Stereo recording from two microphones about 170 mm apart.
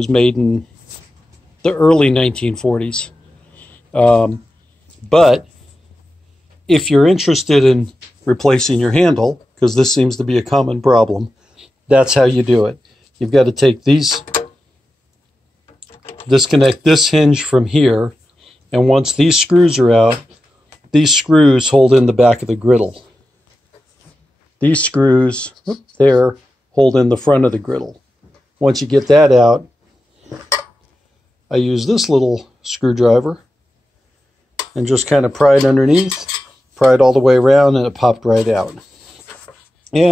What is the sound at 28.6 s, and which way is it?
Speech, centre (ahead or behind).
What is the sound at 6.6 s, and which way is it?
Speech, centre (ahead or behind).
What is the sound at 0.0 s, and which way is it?
Speech, 5° left (ahead or behind).